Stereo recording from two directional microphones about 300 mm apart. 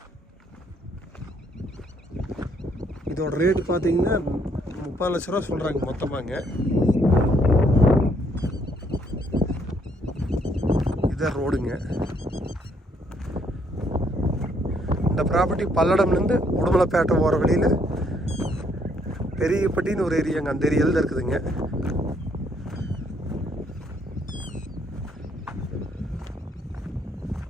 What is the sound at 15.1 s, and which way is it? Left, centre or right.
Speech, centre.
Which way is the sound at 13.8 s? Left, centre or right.
Centre.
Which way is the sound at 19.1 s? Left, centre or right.
Centre.